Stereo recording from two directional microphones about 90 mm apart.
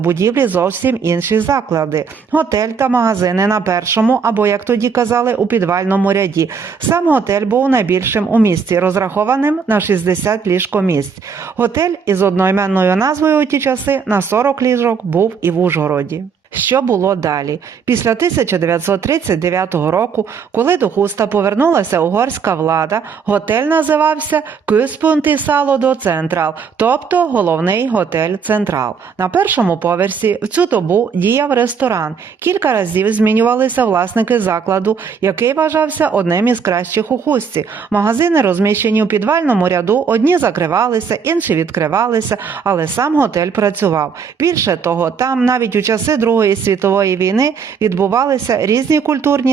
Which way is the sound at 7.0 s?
20° right (ahead or behind).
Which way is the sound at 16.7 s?
20° right (ahead or behind).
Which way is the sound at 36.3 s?
30° right (ahead or behind).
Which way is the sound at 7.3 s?
35° right (ahead or behind).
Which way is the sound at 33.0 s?
20° right (ahead or behind).